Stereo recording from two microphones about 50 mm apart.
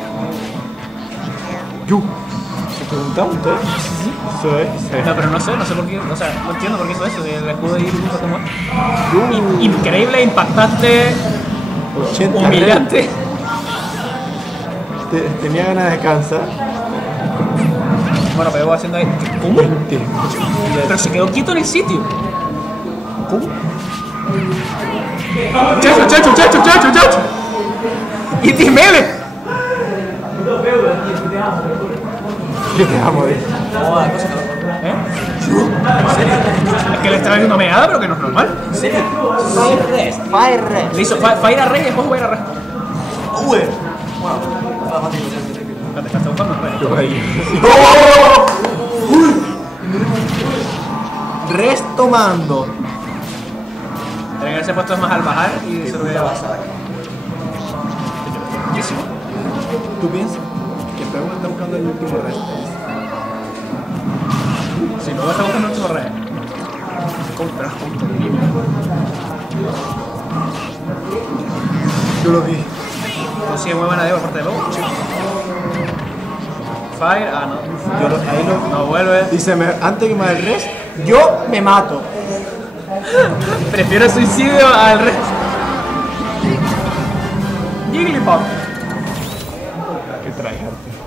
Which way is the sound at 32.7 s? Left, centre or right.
Centre.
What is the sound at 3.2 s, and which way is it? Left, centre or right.
Speech, centre.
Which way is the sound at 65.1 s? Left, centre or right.
Centre.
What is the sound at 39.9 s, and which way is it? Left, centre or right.
Speech, centre.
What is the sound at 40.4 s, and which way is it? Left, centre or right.
Speech, right.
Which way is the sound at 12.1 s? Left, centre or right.
Centre.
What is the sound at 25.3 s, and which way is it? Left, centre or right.
Speech, centre.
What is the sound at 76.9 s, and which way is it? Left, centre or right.
Speech, centre.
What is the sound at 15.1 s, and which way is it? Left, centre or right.
A man's voice, centre.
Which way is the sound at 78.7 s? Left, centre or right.
Centre.